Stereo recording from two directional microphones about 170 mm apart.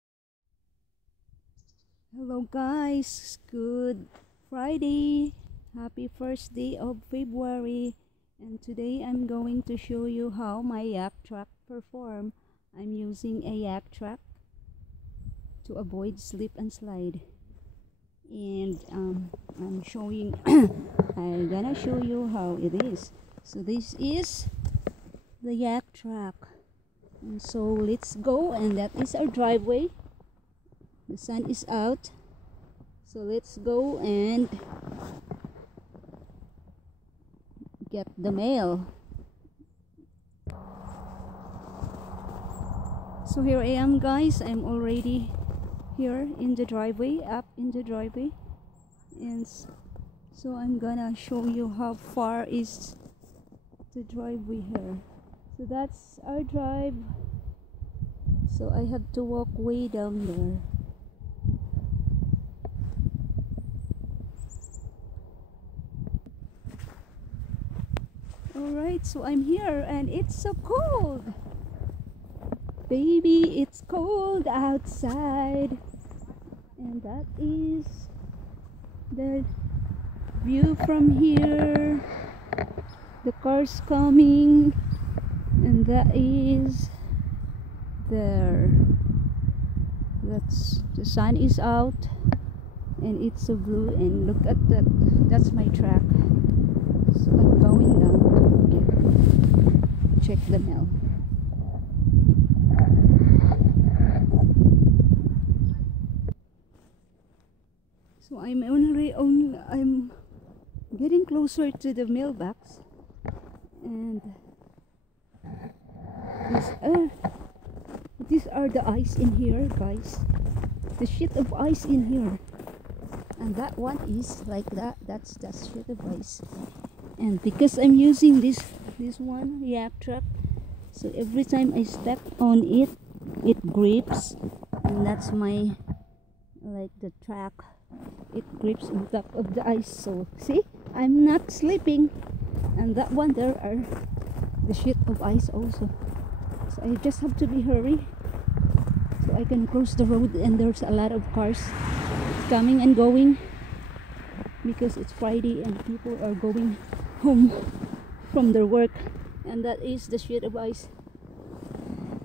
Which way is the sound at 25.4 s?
30° right (ahead or behind).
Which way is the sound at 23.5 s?
40° right (ahead or behind).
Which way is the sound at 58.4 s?
35° right (ahead or behind).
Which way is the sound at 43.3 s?
10° left (ahead or behind).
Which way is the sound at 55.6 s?
40° right (ahead or behind).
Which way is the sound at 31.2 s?
45° right (ahead or behind).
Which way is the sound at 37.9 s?
30° right (ahead or behind).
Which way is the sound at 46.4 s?
5° left (ahead or behind).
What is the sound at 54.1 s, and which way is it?
Speech, 15° right (ahead or behind).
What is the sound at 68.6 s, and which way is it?
Speech, 10° left (ahead or behind).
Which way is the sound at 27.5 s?
40° right (ahead or behind).